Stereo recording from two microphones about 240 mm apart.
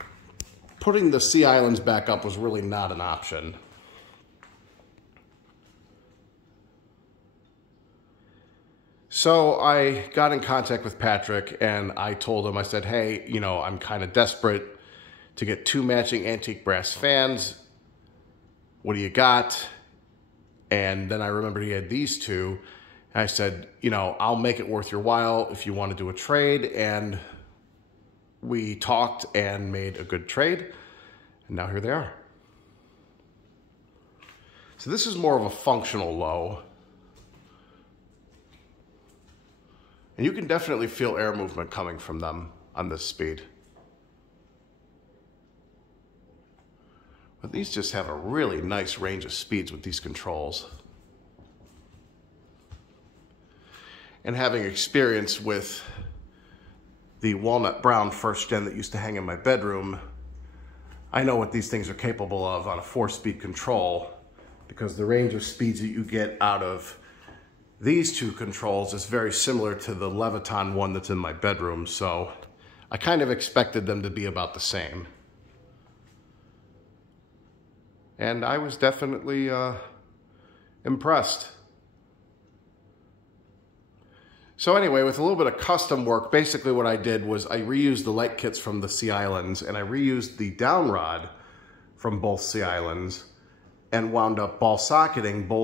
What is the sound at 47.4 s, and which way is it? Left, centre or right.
Speech, centre.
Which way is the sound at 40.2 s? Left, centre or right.
Centre.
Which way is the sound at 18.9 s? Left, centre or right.
Centre.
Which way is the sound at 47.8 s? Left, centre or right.
Centre.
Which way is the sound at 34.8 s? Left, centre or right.
Centre.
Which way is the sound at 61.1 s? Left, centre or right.
Centre.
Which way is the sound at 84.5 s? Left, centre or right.
Centre.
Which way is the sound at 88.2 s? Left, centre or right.
Left.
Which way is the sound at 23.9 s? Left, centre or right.
Centre.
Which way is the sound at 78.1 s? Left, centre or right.
Centre.